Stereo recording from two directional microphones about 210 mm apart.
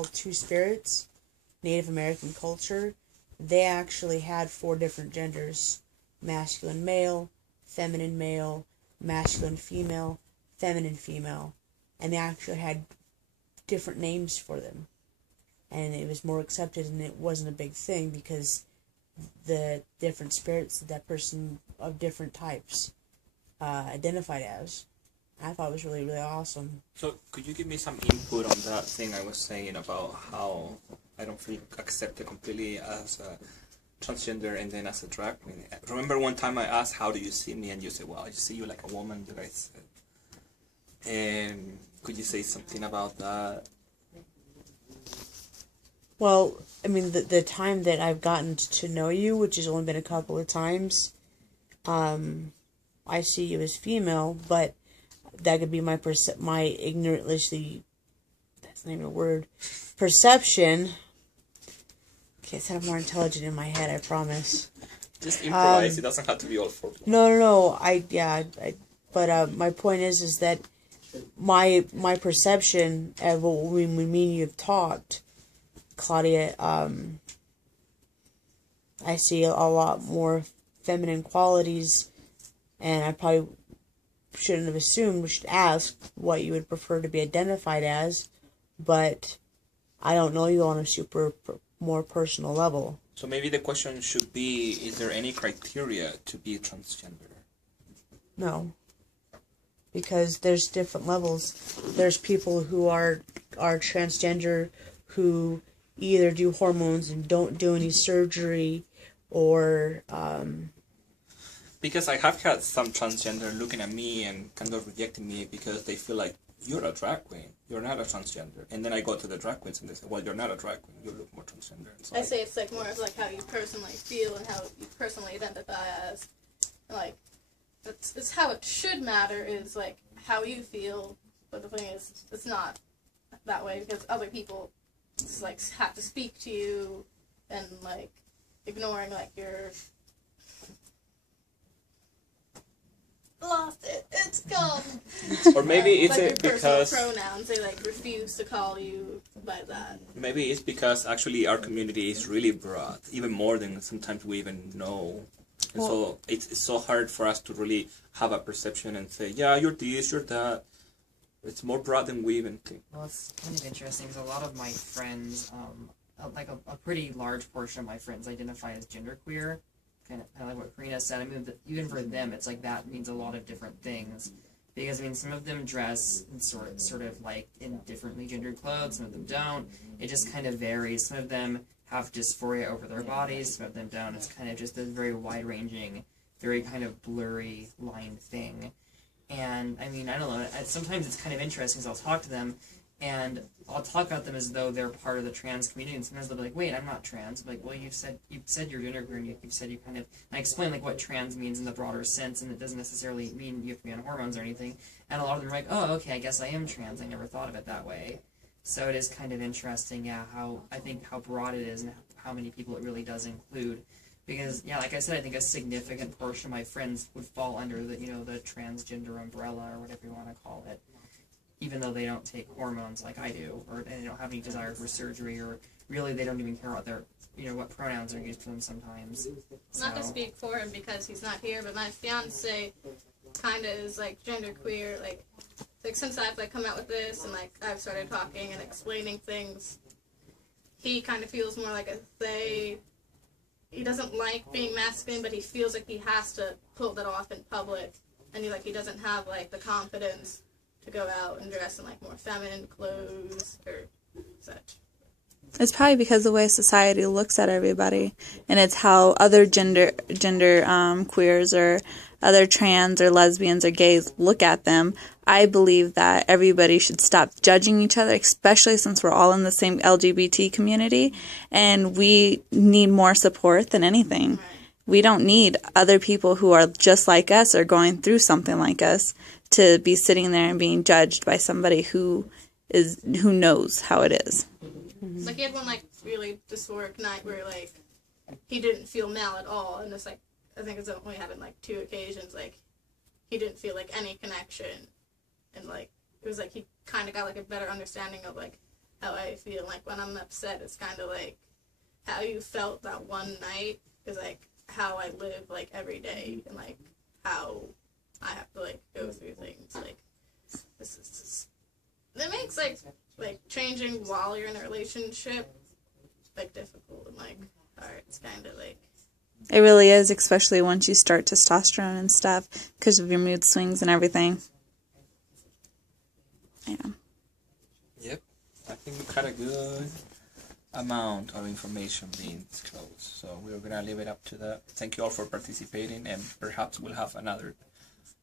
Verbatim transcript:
Two Spirits, Native American culture, they actually had four different genders: masculine male, feminine male, masculine female, feminine female, and they actually had different names for them. And it was more accepted, and it wasn't a big thing because the different spirits that that person of different types uh, identified as. I thought it was really, really awesome. So, could you give me some input on that thing I was saying about how I don't feel accepted completely as a transgender and then as a drag queen? Remember one time I asked, how do you see me? And you said, well, I see you like a woman, you guys said. And could you say something about that? Well, I mean, the, the time that I've gotten to know you, which has only been a couple of times, um, I see you as female, but that could be my perce- my ignorantly, that's not even a word, perception. Okay, I said I'm more intelligent in my head, I promise. Just improvise, um, it doesn't have to be all four. No, no, no, I, yeah, I, but uh, my point is, is that my, my perception, of when we mean you've talked, Claudia, um, I see a lot more feminine qualities, and I probably shouldn't have assumed, we should ask what you would prefer to be identified as, but I don't know you on a super, more personal level. So maybe the question should be, is there any criteria to be transgender? No. Because there's different levels. There's people who are, are transgender who either do hormones and don't do any surgery, or um because I have had some transgender looking at me and kind of rejecting me because they feel like, you're a drag queen, you're not a transgender. And then I go to the drag queens and they say, well, you're not a drag queen, you look more transgender. So I like, say it's like more of like how you personally feel and how you personally identify as. Like, it's, it's how it should matter, is like how you feel, but the thing is, it's not that way because other people just, like, have to speak to you and like ignoring like your lost it, it's gone. Or maybe it's like your because pronouns, they like refuse to call you by that. Maybe it's because actually our community is really broad, even more than sometimes we even know. And well, so it's, it's so hard for us to really have a perception and say, yeah, you're this, you're that. It's more broad than we even think. Well, it's kind of interesting because a lot of my friends, um, like a, a pretty large portion of my friends identify as genderqueer. kind of, kind of like what Karina said. I mean, the, even for them, it's like that means a lot of different things. Because, I mean, some of them dress in sort, sort of like in differently gendered clothes, some of them don't. It just kind of varies. Some of them have dysphoria over their bodies, some of them don't. It's kind of just this very wide-ranging, very kind of blurry line thing. And, I mean, I don't know, sometimes it's kind of interesting because I'll talk to them, and I'll talk about them as though they're part of the trans community, and sometimes they'll be like, wait, I'm not trans. I'm like, well, you've said, you've said you're genderqueer, and you've said you kind of, I explain, like, what trans means in the broader sense, and it doesn't necessarily mean you have to be on hormones or anything, and a lot of them are like, oh, okay, I guess I am trans, I never thought of it that way. So it is kind of interesting, yeah, how, I think how broad it is and how many people it really does include. Because, yeah, like I said, I think a significant portion of my friends would fall under the, you know, the transgender umbrella or whatever you want to call it. Even though they don't take hormones like I do, or they don't have any desire for surgery, or really they don't even care what their, you know, what pronouns are used for them sometimes. So. Not to speak for him because he's not here, but my fiance kind of is, like, genderqueer, like, like, since I've, like, come out with this, and, like, I've started talking and explaining things, he kind of feels more like a they, he doesn't like being masculine, but he feels like he has to pull that off in public, and he, like, he doesn't have, like, the confidence to go out and dress in, like, more feminine clothes, or such. It's probably because of the way society looks at everybody, and it's how other gender, gender, um, queers, or other trans, or lesbians, or gays look at them. I believe that everybody should stop judging each other, especially since we're all in the same L G B T community, and we need more support than anything. Right. We don't need other people who are just like us or going through something like us to be sitting there and being judged by somebody who is who knows how it is. Mm-hmm. Like, he had one, like, really dysphoric night where, like, he didn't feel male at all, and it's, like, I think it's only happened, like, two occasions, like, he didn't feel, like, any connection, and, like, it was, like, he kind of got, like, a better understanding of, like, how I feel, like, when I'm upset, it's kind of, like, how you felt that one night is, like, how I live, like, every day, and, like, how I have to, like, go through things, like, this is just, it makes, like, like, changing while you're in a relationship, like, difficult and, like, hard. It's kind of, like... It really is, especially once you start testosterone and stuff, because of your mood swings and everything. Yeah. Yep. I think we got a good amount of information being disclosed, so we're going to leave it up to that. Thank you all for participating, and perhaps we'll have another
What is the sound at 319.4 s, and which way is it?
Speech, 15° right (ahead or behind).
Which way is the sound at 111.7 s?
5° left (ahead or behind).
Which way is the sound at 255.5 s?
10° right (ahead or behind).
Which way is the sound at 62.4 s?
10° right (ahead or behind).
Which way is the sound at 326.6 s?
15° right (ahead or behind).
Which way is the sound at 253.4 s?
15° right (ahead or behind).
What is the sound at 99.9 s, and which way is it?
Speech, 5° left (ahead or behind).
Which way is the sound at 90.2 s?
10° right (ahead or behind).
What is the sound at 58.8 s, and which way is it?
Speech, 10° right (ahead or behind).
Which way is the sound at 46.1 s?
10° right (ahead or behind).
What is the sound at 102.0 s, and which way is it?
Speech, 10° right (ahead or behind).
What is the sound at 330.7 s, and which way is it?
Speech, 5° right (ahead or behind).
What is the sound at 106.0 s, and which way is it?
Speech, 5° right (ahead or behind).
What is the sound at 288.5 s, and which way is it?
A woman's voice, centre (ahead or behind).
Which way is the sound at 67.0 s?
5° right (ahead or behind).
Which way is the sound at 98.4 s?
5° left (ahead or behind).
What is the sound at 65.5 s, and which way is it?
Speech, 5° left (ahead or behind).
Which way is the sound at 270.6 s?
10° right (ahead or behind).